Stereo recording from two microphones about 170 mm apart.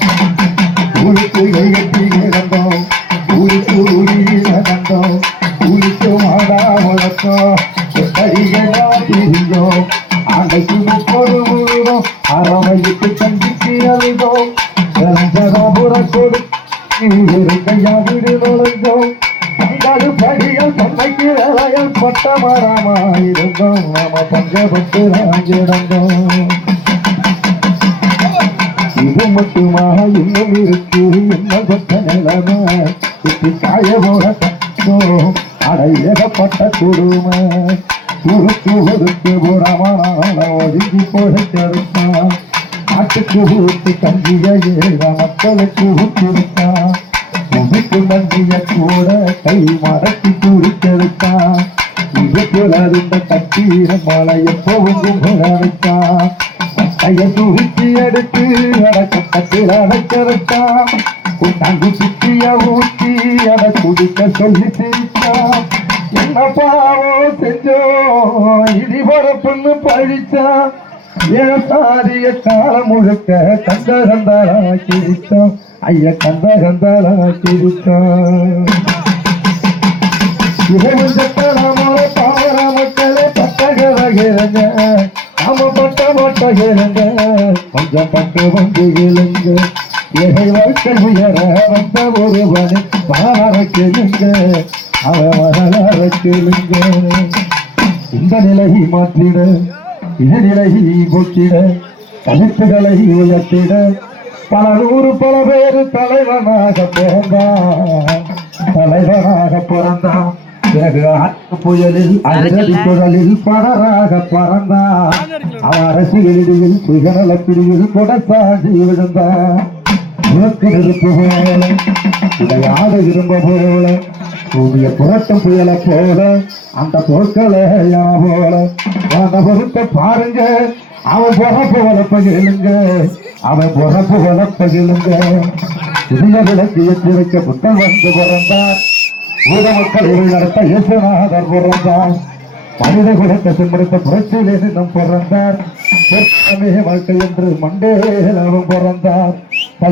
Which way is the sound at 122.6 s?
40° left (ahead or behind).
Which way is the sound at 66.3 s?
35° left (ahead or behind).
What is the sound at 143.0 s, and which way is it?
Speech, 45° left (ahead or behind).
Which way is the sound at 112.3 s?
5° left (ahead or behind).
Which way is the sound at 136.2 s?
40° left (ahead or behind).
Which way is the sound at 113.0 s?
35° left (ahead or behind).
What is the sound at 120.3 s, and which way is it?
Speech, 35° left (ahead or behind).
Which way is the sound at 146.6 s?
35° left (ahead or behind).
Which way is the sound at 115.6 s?
40° left (ahead or behind).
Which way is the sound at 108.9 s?
40° left (ahead or behind).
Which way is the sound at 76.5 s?
40° left (ahead or behind).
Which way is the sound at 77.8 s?
45° left (ahead or behind).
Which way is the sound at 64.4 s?
40° left (ahead or behind).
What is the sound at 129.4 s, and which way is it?
Speech, 35° left (ahead or behind).